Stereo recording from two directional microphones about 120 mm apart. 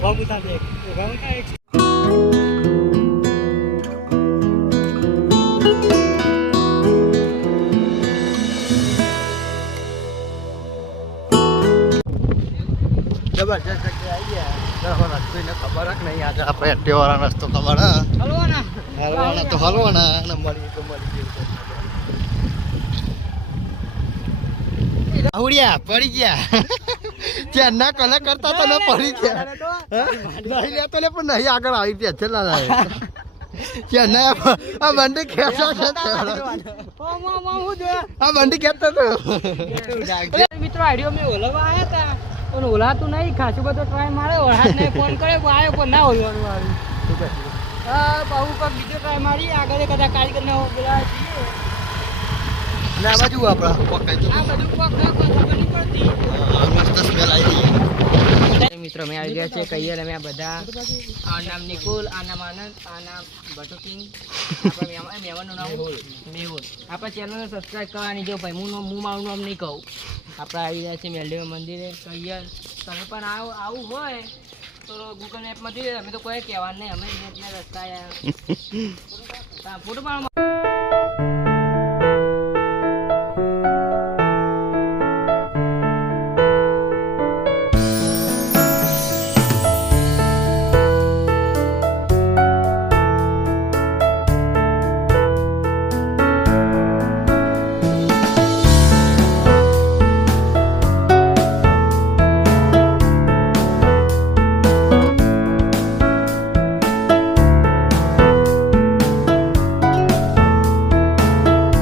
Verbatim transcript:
Babutan ek. Babutan ek. જબરજસ્ત જગ્યા આવી ગયા કોઈને ખબર જ નહીં આજે આપણે એક્ટિવાળા રસ્તો ખબર હલવાના હલવાના તો હલવાના અને મળી તો મળી ગયું આવડ્યા પડી ગયા ત્યાં ના કલા કરતા તો ન પડી ગયા નહીં લેતો લે પણ નહીં આગળ આવી ગયા છેલ્લા લાવે ત્યાં ના આ બંડી ખેંચા આ બંડી ખેંચતો તો મિત્રો આઈડિયો મેં ઓલવા આવ્યા હતા પણ ઓલાતું નહીં ખાસું બધો ટ્રાય માર્યો હાથને ફોન કર્યો આવ્યો પણ ના ઓલવાનું આવ્યું હા બહુ પગ બીજો ટ્રાય મારી આગળ કદાચ કારીગરને બોલાવે છીએ અને આ બાજુ આપણા પગ આ બધું પગ ખબર નહીં પડતી મસ્ત સ્મેલ આવી ગઈ મિત્રો મેં આવી ગયા છે કહીએ અમે આ બધા આ નામ નિકુલ આ નામ આનંદ આ નામ બટુકિંગ આપણે મહેમાનનું નામ મેહુલ આપણા ચેનલને સબસ્ક્રાઈબ કરવાની જો ભાઈ હું હું મારું નામ નહીં કહું આપણે આવી રહ્યા છીએ મેલડી મંદિરે કહીએ તમે પણ આવું આવું હોય તો ગૂગલ મેપમાંથી અમે તો કોઈ કહેવાનું નહીં અમે નેટના રસ્તા આવ્યા ફોટો પાડવા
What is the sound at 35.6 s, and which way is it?
Speech, 40° right (ahead or behind).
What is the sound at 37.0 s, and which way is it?
Speech, 75° right (ahead or behind).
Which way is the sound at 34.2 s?
20° right (ahead or behind).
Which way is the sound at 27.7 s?
90° right.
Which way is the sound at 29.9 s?
90° left.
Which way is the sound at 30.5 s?
70° left (ahead or behind).